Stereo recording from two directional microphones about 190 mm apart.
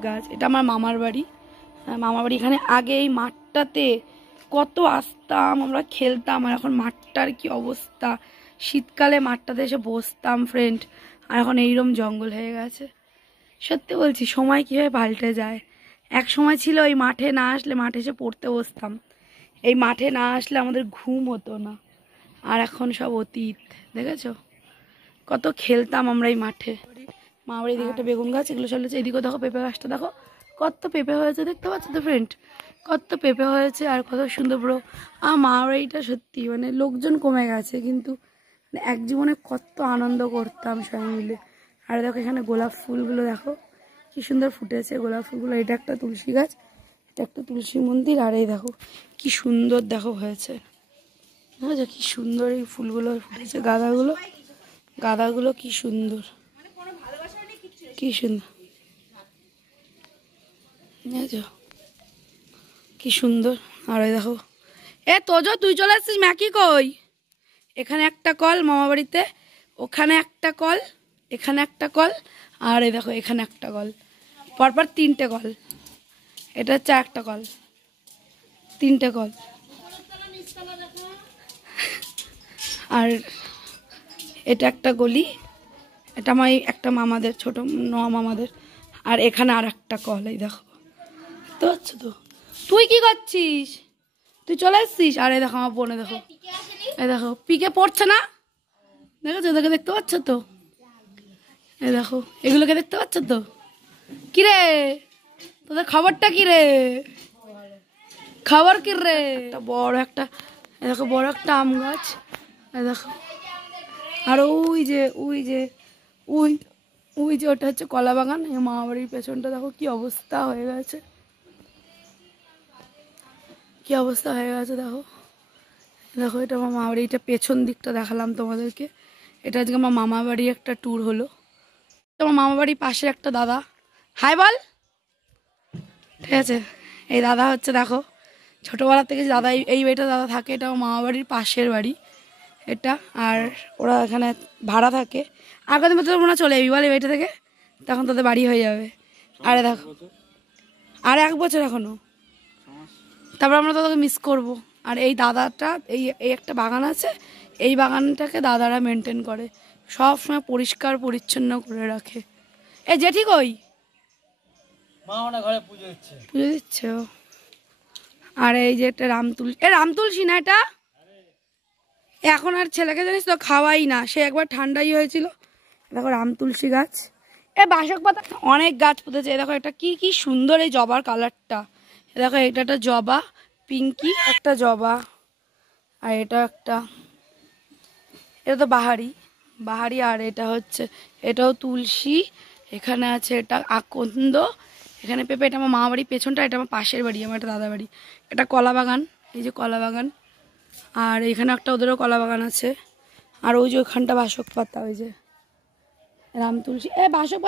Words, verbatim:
গাছ। এটা আমার মামার বাড়ি। মামার বাড়ি এখানে আগে এই মাঠটাতে কত আসতাম, আমরা খেলতাম। আর এখন মাঠটার কি অবস্থা, শীতকালে মাঠটাতে এসে বসতাম ফ্রেন্ড, আর এখন এইরকম জঙ্গল হয়ে গেছে। সত্যি বলছি সময় কীভাবে পাল্টে যায়। এক সময় ছিল এই মাঠে না আসলে, মাঠে এসে পড়তে বসতাম, এই মাঠে না আসলে আমাদের ঘুম হতো না। আর এখন সব অতীত। দেখেছো কত খেলতাম আমরা এই মাঠে। মা বাড়ি এদিকে একটা বেগুন গাছ, এগুলো চলেছে। এদিকেও দেখো পেঁপে গাছটা, দেখো কত পেঁপে হয়েছে, দেখতে পাচ্ছ তো ফ্রেন্ড, কত পেঁপে হয়েছে আর কত সুন্দর বড়ো। আর মা বাড়িটা সত্যি মানে লোকজন কমে গেছে, কিন্তু এক জীবনে কত আনন্দ করতাম সবাই মিলে। আর দেখো এখানে গোলাপ ফুলগুলো দেখো কি সুন্দর ফুটেছে গোলাপ ফুলগুলো। এটা একটা তুলসী গাছ, এটা একটা তুলসী মন্দির। আর এই দেখো কি সুন্দর দেখো হয়েছে, দেখো কি সুন্দর এই ফুলগুলো ফুটেছে। গাঁদাগুলো গাঁদাগুলো কি সুন্দর, কি সুন্দর, বুঝেছো কি সুন্দর। আর ওই দেখো এ তোজো তুই চলে আসছিস, ম্যাকি কই? এখানে একটা কল মামা বাড়িতে, ওখানে একটা কল, এখানে একটা কল, আর এই দেখো এখানে একটা কল, পরপর তিনটে কল। এটা হচ্ছে একটা কল, তিনটে কল। আর এটা একটা গলি, এটা আমার একটা মামাদের, ছোট নোয়া মামাদের। আর এখানে আর একটা কল, এই দেখো তো হচ্ছে তো। তুই কি করছিস? তুই চলে এসছিস? আর এই দেখো আমার বোনে, দেখো এই দেখো পিকে পড়ছে না, দেখেছো? দেখে দেখতে পাচ্ছ তো, এই দেখো এগুলোকে দেখতে পাচ্ছ তো। কিরে তোদের খবরটা কি রে, খবর কি রে? একটা বড় একটা, দেখো বড় একটা আম গাছ, এই দেখো। আর ওই যে ওই যে ওই ওই যে ওটা হচ্ছে কলা বাগান। এই মামা বাড়ির পেছনটা দেখো কি অবস্থা হয়ে গেছে, কি অবস্থা হয়ে গেছে দেখো। দেখো এটা আমার মামা বাড়ি, এটা পেছন দিকটা দেখালাম তোমাদেরকে। এটা আজকে আমার মামা বাড়ি একটা ট্যুর হলো। তোমার মামা বাড়ির পাশে একটা দাদা, হাই বল, ঠিক আছে? এই দাদা হচ্ছে দেখো ছোটোবেলা থেকে দাদা এই বাড়িটা দাদা থাকে। এটা আমার মামা বাড়ির পাশের বাড়ি এটা। আর ওরা এখানে ভাড়া থাকে। আগামী বছর মনে চলে যাবি বল এই বাড়িটা থেকে, তখন তোদের বাড়ি হয়ে যাবে। আরে দেখো আর এক বছর এখনো, তারপর আমরা তোদেরকে মিস করবো। আর এই দাদাটা এই এই একটা বাগান আছে, এই বাগানটাকে দাদারা মেনটেন করে, সব সময় পরিষ্কার পরিচ্ছন্ন করে রাখে। এই জেঠি কই? পুজো দিচ্ছে। আর এই যে একটা রামতুলসী, এ রামতুলসী না এটা? এখন আর ছেলেকে জানিস তো খাওয়াই না, সে একবার ঠান্ডাই হয়েছিল। দেখো রামতুলসী গাছ, এ বাসক পাতা, অনেক গাছ পুঁতেছে। দেখো এটা কি কি সুন্দর এই জবার কালারটা, দেখো এটা একটা জবা, পিঙ্কি একটা জবা। আর এটা একটা, এটা তো বাহারি বাহারি। আর এটা হচ্ছে, এটাও তুলসী। এখানে আছে এটা আকন্দ, এখানে পেঁপে। এটা আমার মামা বাড়ির পেছনটা, এটা আমার পাশের বাড়ি, আমার একটা দাদা বাড়ি। এটা কলা বাগান, এই যে কলা বাগান। আর এখানে একটা ওদেরও কলা বাগান আছে। আর ওই যে ওখানটা বাসক পাতা, ওই যে রাম তুলসী। এ বাসক পাতা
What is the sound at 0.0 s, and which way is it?
A woman's voice, 10° left (ahead or behind).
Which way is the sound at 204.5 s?
15° right (ahead or behind).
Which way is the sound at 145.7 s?
20° left (ahead or behind).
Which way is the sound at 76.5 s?
Centre (ahead or behind).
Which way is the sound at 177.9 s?
5° left (ahead or behind).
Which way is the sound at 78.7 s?
Centre (ahead or behind).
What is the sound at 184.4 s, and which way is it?
Speech, 10° right (ahead or behind).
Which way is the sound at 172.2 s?
Centre (ahead or behind).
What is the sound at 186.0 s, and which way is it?
Speech, 5° right (ahead or behind).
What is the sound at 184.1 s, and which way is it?
Speech, 30° left (ahead or behind).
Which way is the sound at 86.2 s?
Centre (ahead or behind).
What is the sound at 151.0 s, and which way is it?
A woman's voice, centre (ahead or behind).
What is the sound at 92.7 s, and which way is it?
A woman's voice, 5° right (ahead or behind).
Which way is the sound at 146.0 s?
5° right (ahead or behind).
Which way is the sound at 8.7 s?
5° left (ahead or behind).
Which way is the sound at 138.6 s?
Centre (ahead or behind).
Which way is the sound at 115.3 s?
5° left (ahead or behind).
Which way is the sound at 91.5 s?
15° right (ahead or behind).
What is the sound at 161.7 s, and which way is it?
A woman's voice, 5° right (ahead or behind).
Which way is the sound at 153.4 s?
Centre (ahead or behind).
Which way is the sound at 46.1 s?
20° right (ahead or behind).